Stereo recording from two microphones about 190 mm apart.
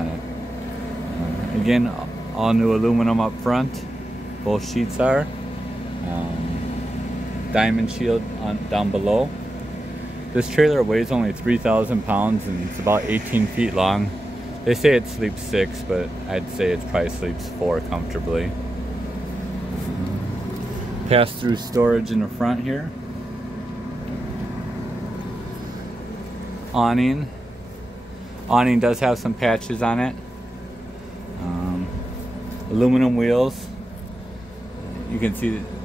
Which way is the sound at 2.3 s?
Centre (ahead or behind).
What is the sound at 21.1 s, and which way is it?
Speech, 25° right (ahead or behind).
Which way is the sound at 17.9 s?
Centre (ahead or behind).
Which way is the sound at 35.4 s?
5° left (ahead or behind).